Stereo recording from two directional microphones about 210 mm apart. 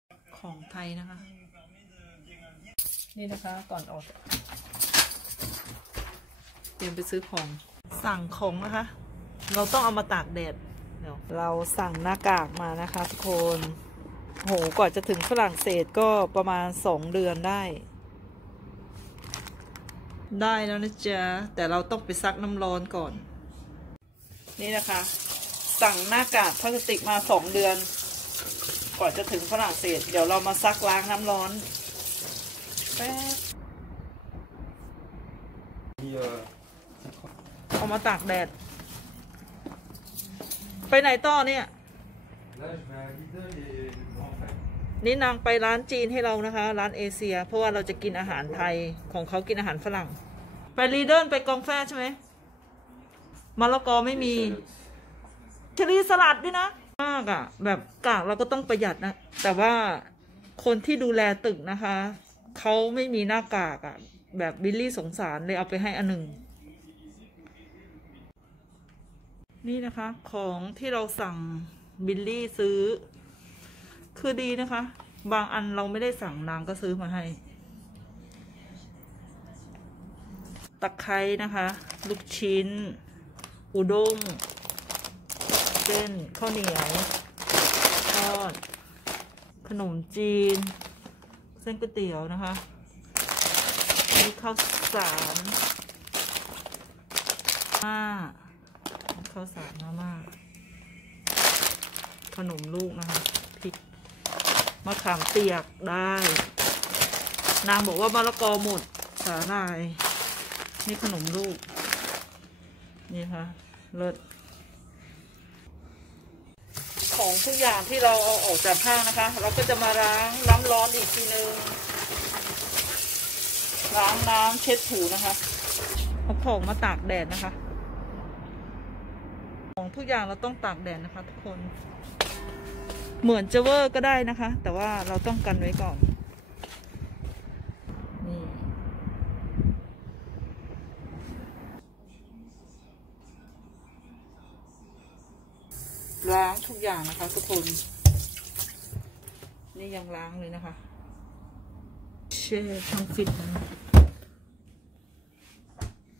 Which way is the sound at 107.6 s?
10° left (ahead or behind).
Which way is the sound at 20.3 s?
Centre (ahead or behind).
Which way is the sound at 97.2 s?
5° left (ahead or behind).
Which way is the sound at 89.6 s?
10° left (ahead or behind).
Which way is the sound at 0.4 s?
5° left (ahead or behind).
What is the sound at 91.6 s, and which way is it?
Speech, 10° left (ahead or behind).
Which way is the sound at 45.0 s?
Centre (ahead or behind).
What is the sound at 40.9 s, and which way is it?
Speech, centre (ahead or behind).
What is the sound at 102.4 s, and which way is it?
Speech, centre (ahead or behind).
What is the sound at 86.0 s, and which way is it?
Speech, 10° left (ahead or behind).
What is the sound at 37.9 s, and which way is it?
Speech, 5° left (ahead or behind).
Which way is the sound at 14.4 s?
10° right (ahead or behind).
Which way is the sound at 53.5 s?
5° left (ahead or behind).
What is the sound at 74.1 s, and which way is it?
A woman's voice, centre (ahead or behind).